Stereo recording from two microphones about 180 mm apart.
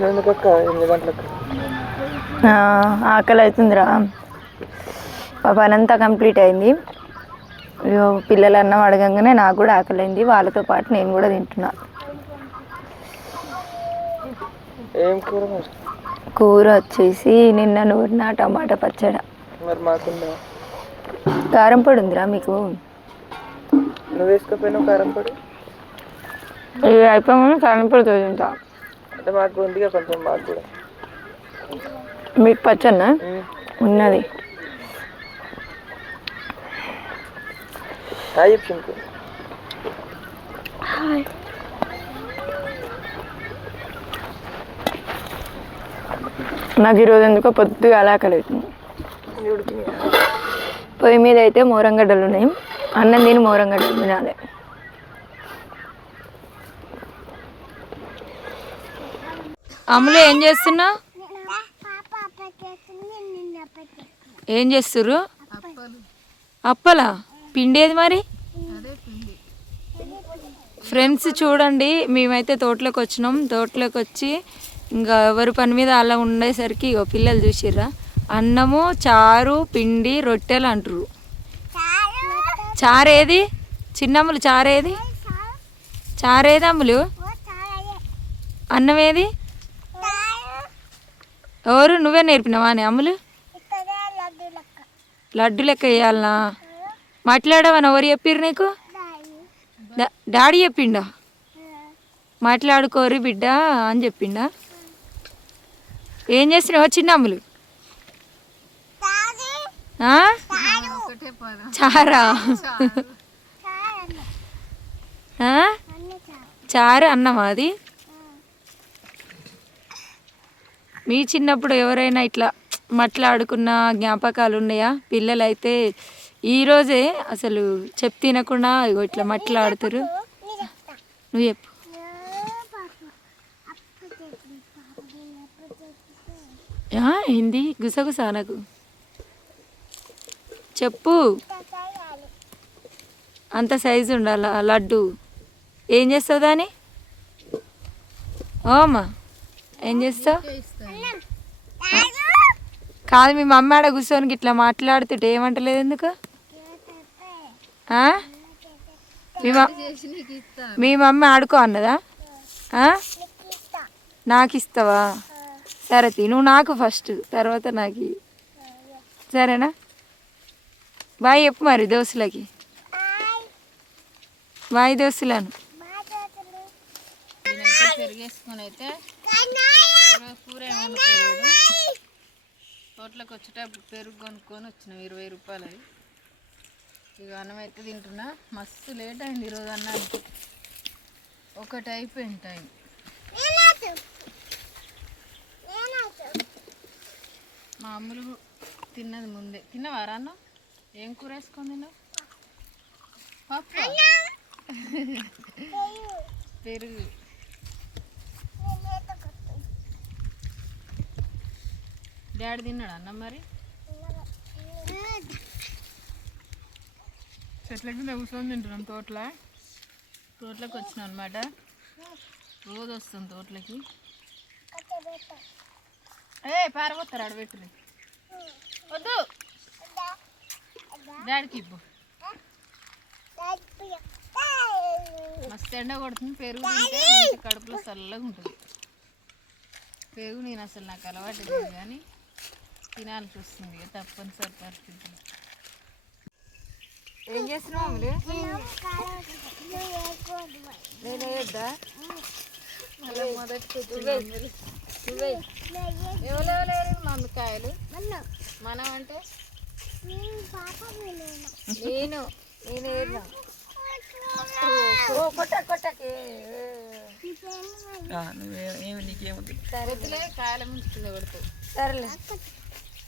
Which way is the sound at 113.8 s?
10° right (ahead or behind).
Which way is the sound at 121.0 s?
5° right (ahead or behind).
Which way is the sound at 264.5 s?
50° right (ahead or behind).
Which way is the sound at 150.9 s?
5° right (ahead or behind).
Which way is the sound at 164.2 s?
5° right (ahead or behind).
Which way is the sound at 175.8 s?
20° right (ahead or behind).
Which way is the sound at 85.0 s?
20° right (ahead or behind).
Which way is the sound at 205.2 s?
15° right (ahead or behind).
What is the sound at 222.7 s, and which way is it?
Speech, centre (ahead or behind).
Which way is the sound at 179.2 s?
70° left (ahead or behind).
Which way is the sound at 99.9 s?
5° right (ahead or behind).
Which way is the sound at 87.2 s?
15° right (ahead or behind).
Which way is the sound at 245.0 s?
60° left (ahead or behind).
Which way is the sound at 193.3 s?
75° left (ahead or behind).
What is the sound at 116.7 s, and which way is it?
Speech, 5° right (ahead or behind).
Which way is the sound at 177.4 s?
70° left (ahead or behind).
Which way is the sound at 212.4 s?
Centre (ahead or behind).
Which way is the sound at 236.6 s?
40° left (ahead or behind).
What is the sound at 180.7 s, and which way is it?
A child's voice, 60° left (ahead or behind).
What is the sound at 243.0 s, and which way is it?
Speech, centre (ahead or behind).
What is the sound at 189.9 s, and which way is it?
Speech, 30° left (ahead or behind).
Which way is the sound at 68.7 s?
20° left (ahead or behind).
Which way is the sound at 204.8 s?
20° right (ahead or behind).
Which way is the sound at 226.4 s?
5° right (ahead or behind).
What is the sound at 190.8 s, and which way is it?
Squish, 90° left.